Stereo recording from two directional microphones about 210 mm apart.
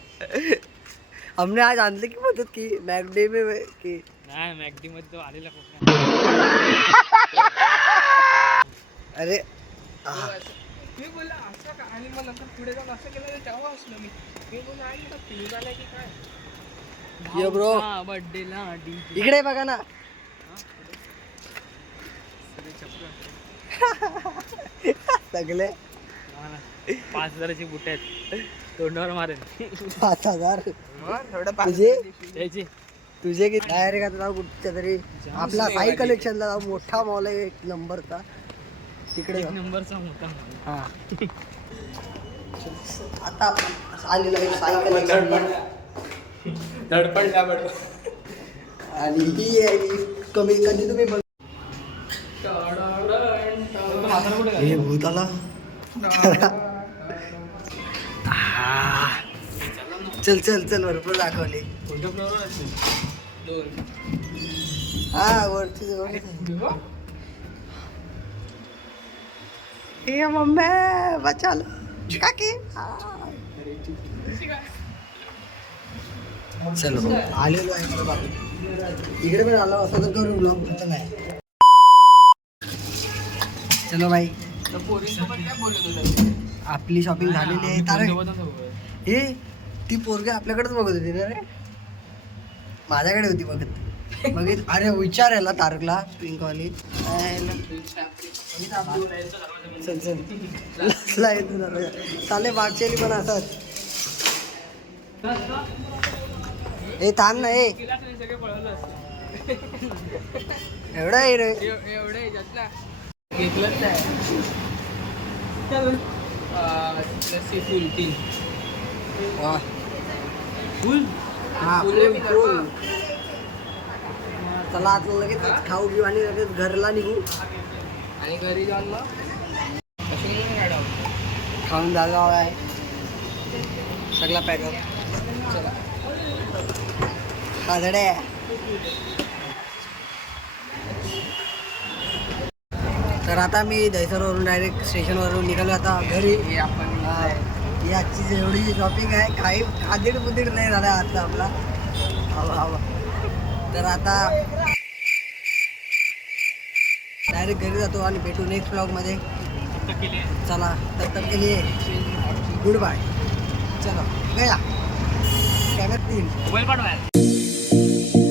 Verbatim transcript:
हमने आज आणले की मदत की मॅगडी में की नाही मॅगडी मध्ये तो आलेला कोण अरे मी बोलला असं का आणि मग नंतर पुढे जाऊन असं केलं तेव्हा असलो मी मी बोलला आई आता पिऊ झाला की काय ये ब्रो बर्थडे ला इकडे बघा ना सगळे पाच हजाराची बुट आहेत तोंडावर मारेन पाच हजार तुझे तुझे की तयारी का जाऊ कुठच्या तरी आपला साई कलेक्शनला जाऊ मोठा मॉल आहे एक नंबरचा तिकडे एक नंबरचा मोठा हा आता आलेला आहे साई कलेक्शन धडपडला पडतो आणि ही कमी कधी तुम्ही बघ हे भूत आला चल चल चल भरपूर दाखवले हा वरती हे मम्मी बचाल काकी चलो आलेलो आहे इकडे पण आलो असं तर करू ब्लॉग तुमचं नाही चलो भाई आपली शॉपिंग झालेली आहे तारक हे ती पोरगी आपल्याकडेच बघत होती ना रे माझ्याकडे होती बघत बघित अरे विचारायला तारकला पिंकवाली चल चल चाले बागचेली पण असत हे थांब ना हे एवढा आहे रे एवढं घेतलंच आहे फुल तीन फुल हा फुल फुल चला आता लगेच खाऊ घेऊ आणि लगेच घरला निघू आणि घरी जाऊन मग खाऊन झालं आहे सगळा पॅकअप चला खादडे तर आता मी दहिसरवरून डायरेक्ट स्टेशनवरून निघालो आता घरी आपण याची जेवढी शॉपिंग आहे काही खादीड बुदीड नाही झाला आता आपला हवा हवा तर आता डायरेक्ट घरी जातो आणि भेटू नेक्स्ट ब्लॉगमध्ये चला तब तक के लिए गुड बाय चलो गया कॅमेरा तीन मोबाईल पाठवा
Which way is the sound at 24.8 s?
5° right (ahead or behind).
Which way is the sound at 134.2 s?
5° right (ahead or behind).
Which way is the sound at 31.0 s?
5° left (ahead or behind).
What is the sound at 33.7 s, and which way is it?
Speech, 20° right (ahead or behind).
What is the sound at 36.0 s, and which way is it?
Speech, 10° right (ahead or behind).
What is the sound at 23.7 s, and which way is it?
Speech, 5° right (ahead or behind).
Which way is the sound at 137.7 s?
Centre (ahead or behind).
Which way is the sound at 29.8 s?
40° right (ahead or behind).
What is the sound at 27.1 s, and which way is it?
Speech, 5° left (ahead or behind).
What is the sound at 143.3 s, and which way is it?
Speech, centre (ahead or behind).